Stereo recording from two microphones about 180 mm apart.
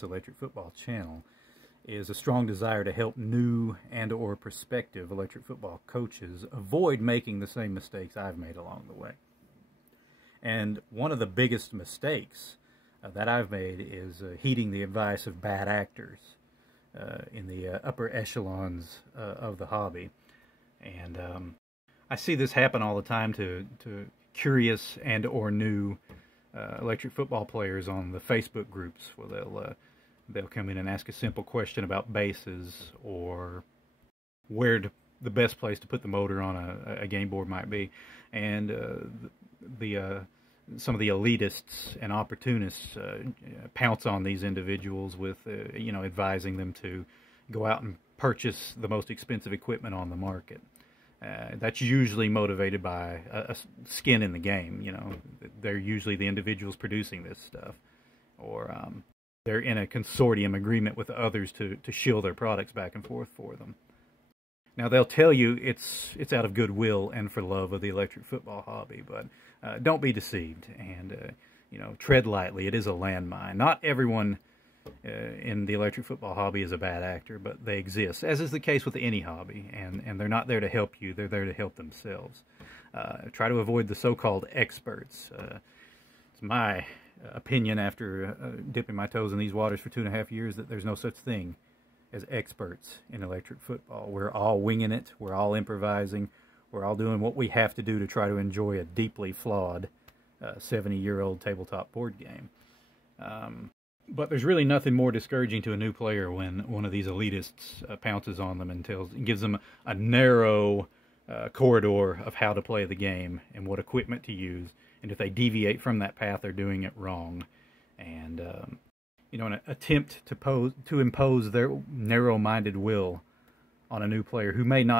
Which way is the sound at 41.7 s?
10° left (ahead or behind).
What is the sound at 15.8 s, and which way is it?
Speech, 10° right (ahead or behind).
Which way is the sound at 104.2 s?
Centre (ahead or behind).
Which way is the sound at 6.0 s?
25° right (ahead or behind).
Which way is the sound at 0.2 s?
20° right (ahead or behind).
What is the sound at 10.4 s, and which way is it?
Speech, 20° right (ahead or behind).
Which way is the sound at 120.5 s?
20° right (ahead or behind).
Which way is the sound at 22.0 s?
Centre (ahead or behind).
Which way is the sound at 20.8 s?
Centre (ahead or behind).